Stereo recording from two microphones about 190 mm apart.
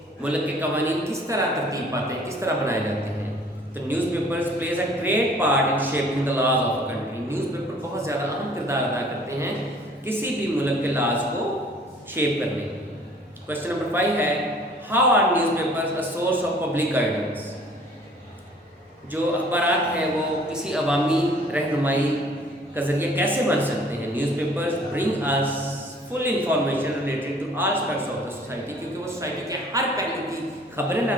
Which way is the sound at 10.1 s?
10° right (ahead or behind).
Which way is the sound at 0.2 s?
5° right (ahead or behind).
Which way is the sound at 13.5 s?
10° right (ahead or behind).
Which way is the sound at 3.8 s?
10° right (ahead or behind).